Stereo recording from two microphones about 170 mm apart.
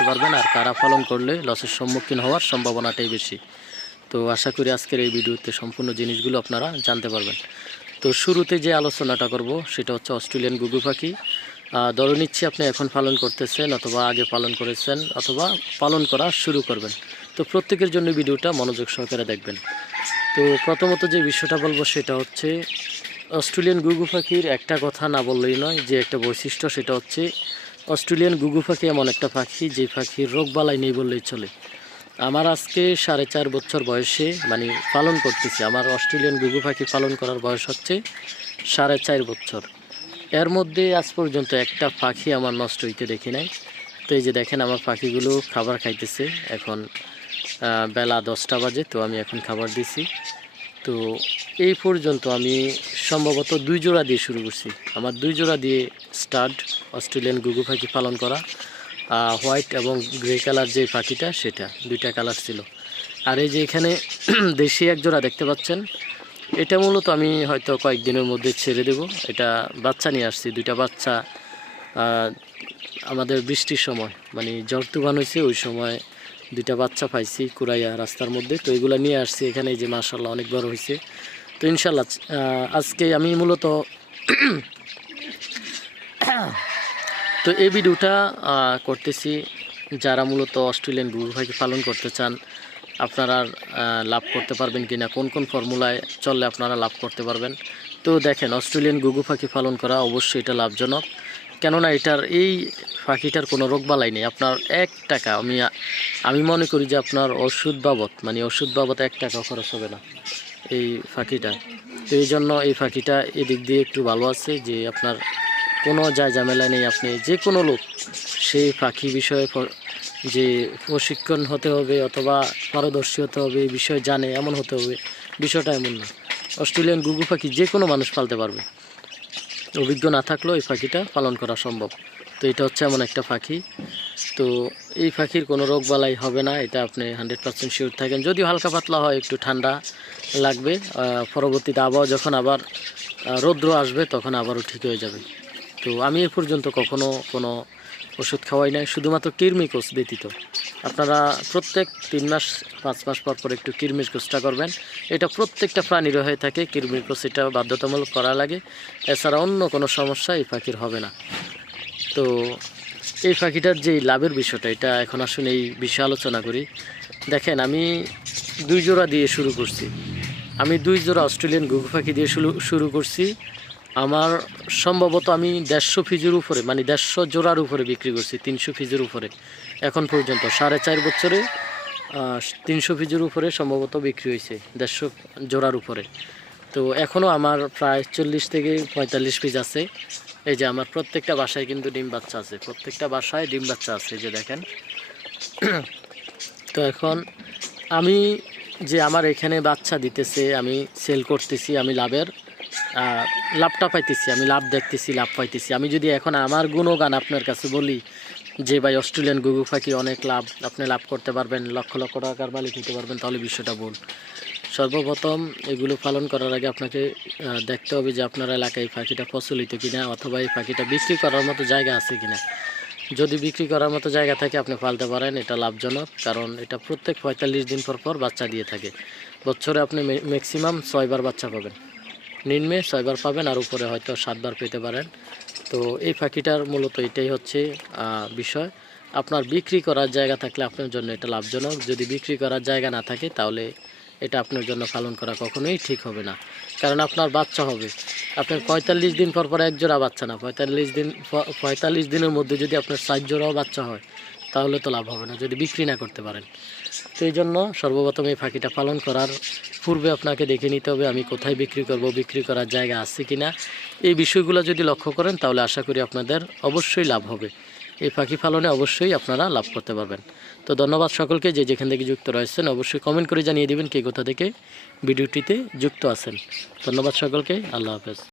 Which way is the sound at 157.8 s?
10° left (ahead or behind).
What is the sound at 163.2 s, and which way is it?
Speech, 5° left (ahead or behind).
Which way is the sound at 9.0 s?
25° left (ahead or behind).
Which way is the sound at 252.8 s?
20° left (ahead or behind).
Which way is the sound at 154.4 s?
10° left (ahead or behind).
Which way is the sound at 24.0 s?
10° right (ahead or behind).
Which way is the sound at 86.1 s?
15° left (ahead or behind).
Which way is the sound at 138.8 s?
Centre (ahead or behind).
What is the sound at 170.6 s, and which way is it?
Speech, 10° left (ahead or behind).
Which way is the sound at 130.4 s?
15° left (ahead or behind).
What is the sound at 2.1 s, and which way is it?
Speech, 20° left (ahead or behind).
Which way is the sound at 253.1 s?
Centre (ahead or behind).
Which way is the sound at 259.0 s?
25° left (ahead or behind).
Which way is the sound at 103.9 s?
Centre (ahead or behind).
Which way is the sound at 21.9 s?
10° left (ahead or behind).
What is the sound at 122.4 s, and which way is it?
Speech, 25° left (ahead or behind).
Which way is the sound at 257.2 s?
10° right (ahead or behind).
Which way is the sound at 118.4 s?
10° left (ahead or behind).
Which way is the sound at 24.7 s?
10° left (ahead or behind).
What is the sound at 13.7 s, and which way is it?
Speech, 25° left (ahead or behind).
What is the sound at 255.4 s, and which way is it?
Speech, 5° left (ahead or behind).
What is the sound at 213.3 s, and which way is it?
Speech, 5° left (ahead or behind).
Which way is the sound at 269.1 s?
20° left (ahead or behind).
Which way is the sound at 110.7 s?
15° left (ahead or behind).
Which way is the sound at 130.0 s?
5° left (ahead or behind).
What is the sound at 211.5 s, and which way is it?
Speech, 5° right (ahead or behind).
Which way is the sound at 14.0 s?
10° left (ahead or behind).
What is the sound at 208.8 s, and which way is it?
Speech, centre (ahead or behind).